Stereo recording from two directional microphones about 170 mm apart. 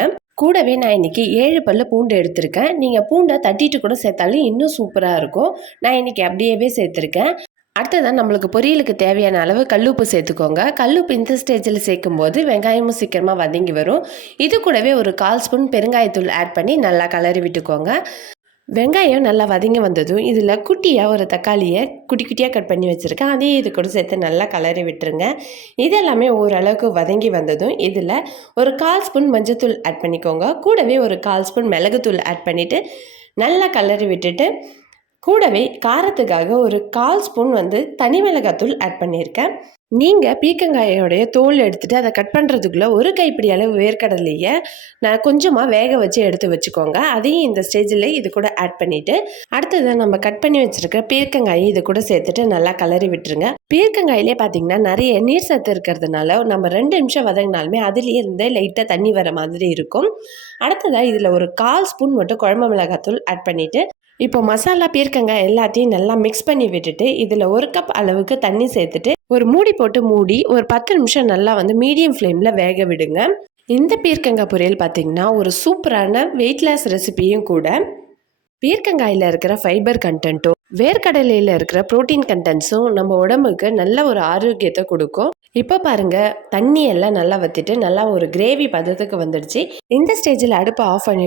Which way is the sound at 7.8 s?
55° right (ahead or behind).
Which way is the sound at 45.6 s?
50° right (ahead or behind).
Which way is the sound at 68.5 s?
40° right (ahead or behind).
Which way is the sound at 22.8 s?
45° right (ahead or behind).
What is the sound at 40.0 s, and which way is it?
Speech, 55° right (ahead or behind).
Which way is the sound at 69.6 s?
55° right (ahead or behind).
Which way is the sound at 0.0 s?
50° right (ahead or behind).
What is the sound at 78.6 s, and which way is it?
Speech, 50° right (ahead or behind).